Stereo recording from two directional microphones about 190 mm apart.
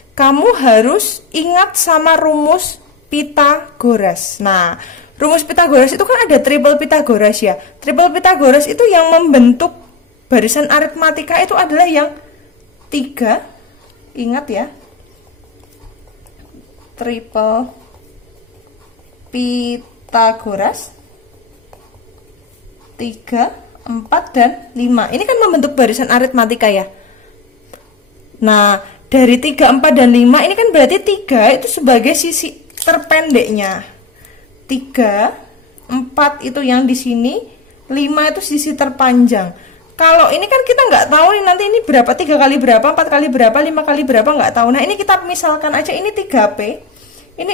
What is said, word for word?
kamu harus ingat sama rumus Pythagoras. Nah, rumus Pythagoras itu kan ada triple Pythagoras ya. Triple Pythagoras itu yang membentuk barisan aritmatika itu adalah yang tiga. Ingat ya. Triple Pythagoras tiga, empat, dan lima. Ini kan membentuk barisan aritmatika ya. Nah, dari tiga, empat, dan lima ini kan berarti tiga itu sebagai sisi terpendeknya. tiga, empat itu yang di sini, lima itu sisi terpanjang. Kalau ini kan kita nggak tahu nih nanti ini berapa, tiga kali berapa, empat kali berapa, lima kali berapa, nggak tahu. Nah, ini kita misalkan aja ini tiga P. Ini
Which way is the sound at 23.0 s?
40° left (ahead or behind).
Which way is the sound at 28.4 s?
40° left (ahead or behind).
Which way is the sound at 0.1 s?
40° left (ahead or behind).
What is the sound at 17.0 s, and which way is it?
A woman's voice, 45° left (ahead or behind).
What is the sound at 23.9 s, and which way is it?
A woman's voice, 40° left (ahead or behind).